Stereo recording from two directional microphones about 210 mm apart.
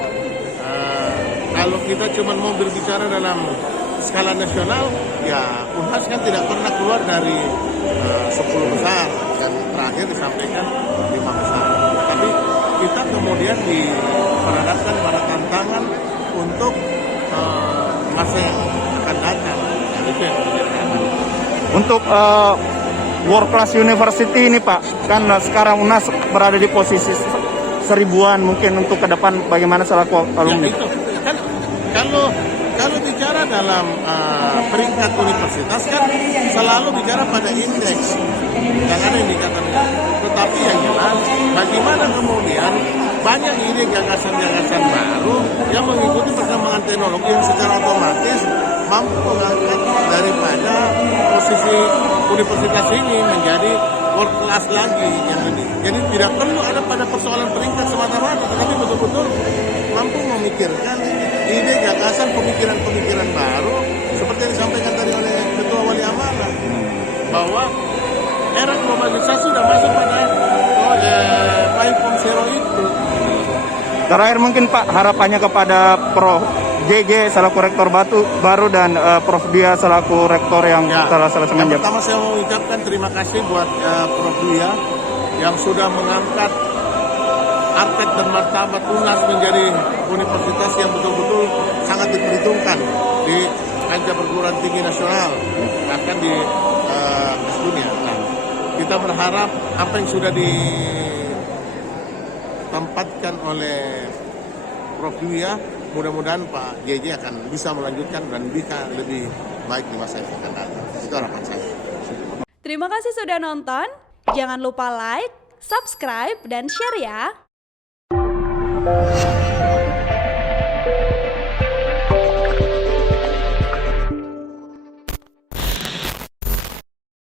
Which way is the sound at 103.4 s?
10° right (ahead or behind).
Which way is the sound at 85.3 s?
10° right (ahead or behind).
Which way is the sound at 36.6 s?
10° right (ahead or behind).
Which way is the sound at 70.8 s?
5° right (ahead or behind).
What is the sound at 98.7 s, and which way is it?
A man's voice, 10° right (ahead or behind).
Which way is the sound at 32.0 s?
5° right (ahead or behind).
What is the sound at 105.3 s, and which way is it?
A man's voice, 10° right (ahead or behind).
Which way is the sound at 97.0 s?
10° right (ahead or behind).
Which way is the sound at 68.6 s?
10° right (ahead or behind).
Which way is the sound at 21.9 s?
15° right (ahead or behind).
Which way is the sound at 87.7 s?
10° right (ahead or behind).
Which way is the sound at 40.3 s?
10° right (ahead or behind).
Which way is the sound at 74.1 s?
15° right (ahead or behind).